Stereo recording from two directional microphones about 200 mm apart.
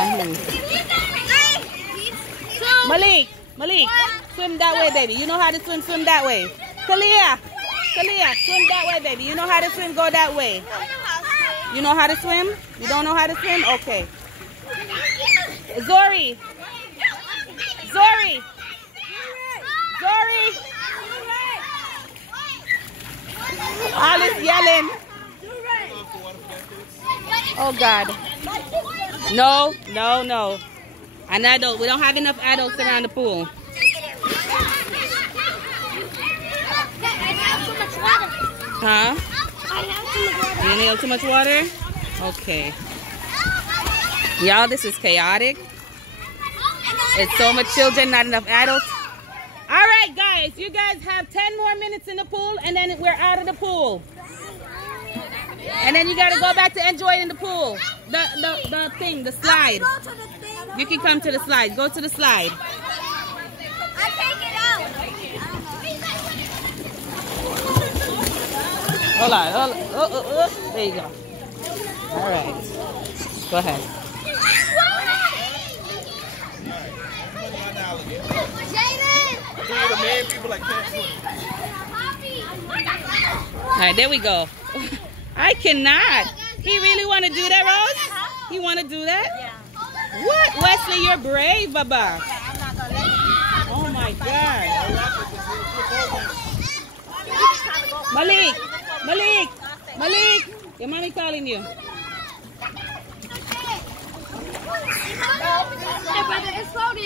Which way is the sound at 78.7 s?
25° right (ahead or behind).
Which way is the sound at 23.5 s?
15° right (ahead or behind).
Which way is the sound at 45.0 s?
25° right (ahead or behind).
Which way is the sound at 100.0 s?
30° right (ahead or behind).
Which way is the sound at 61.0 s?
55° right (ahead or behind).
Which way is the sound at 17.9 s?
20° right (ahead or behind).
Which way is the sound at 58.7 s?
45° right (ahead or behind).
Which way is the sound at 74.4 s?
35° left (ahead or behind).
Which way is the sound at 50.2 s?
45° right (ahead or behind).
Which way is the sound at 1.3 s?
5° left (ahead or behind).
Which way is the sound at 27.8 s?
10° right (ahead or behind).